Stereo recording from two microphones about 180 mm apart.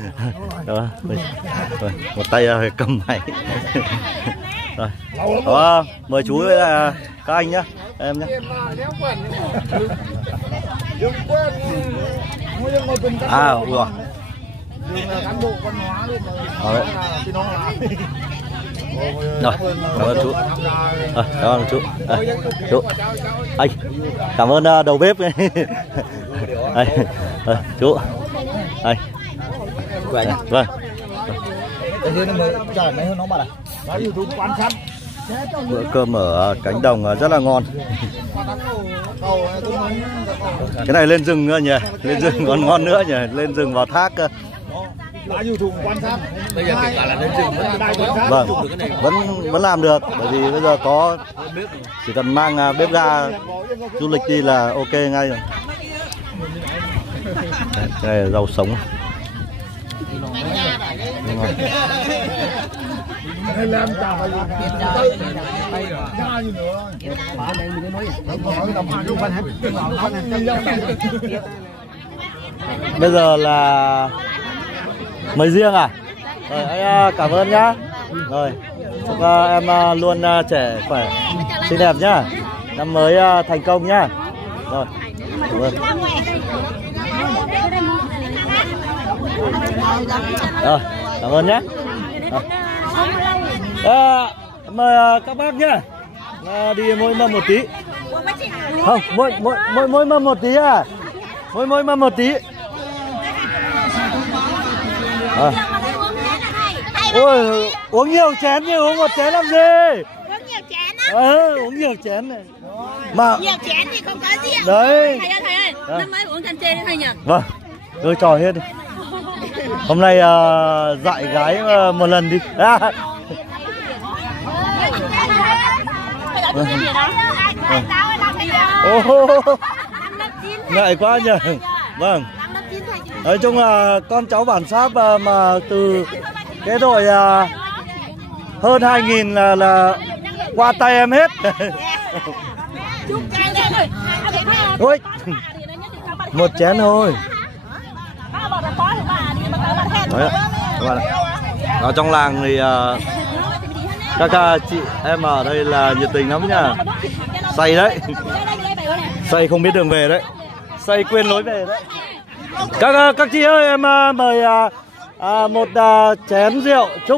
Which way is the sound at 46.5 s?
55° right (ahead or behind).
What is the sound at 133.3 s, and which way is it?
Speech, 35° right (ahead or behind).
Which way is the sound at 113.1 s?
20° left (ahead or behind).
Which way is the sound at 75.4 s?
10° left (ahead or behind).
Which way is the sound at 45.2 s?
50° right (ahead or behind).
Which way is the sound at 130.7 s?
40° right (ahead or behind).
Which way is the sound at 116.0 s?
55° right (ahead or behind).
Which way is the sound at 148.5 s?
15° right (ahead or behind).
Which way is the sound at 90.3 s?
15° left (ahead or behind).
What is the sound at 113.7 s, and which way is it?
Speech, 50° left (ahead or behind).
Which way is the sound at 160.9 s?
10° left (ahead or behind).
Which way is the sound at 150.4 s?
25° right (ahead or behind).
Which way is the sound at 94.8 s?
15° left (ahead or behind).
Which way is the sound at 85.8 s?
35° left (ahead or behind).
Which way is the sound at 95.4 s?
55° left (ahead or behind).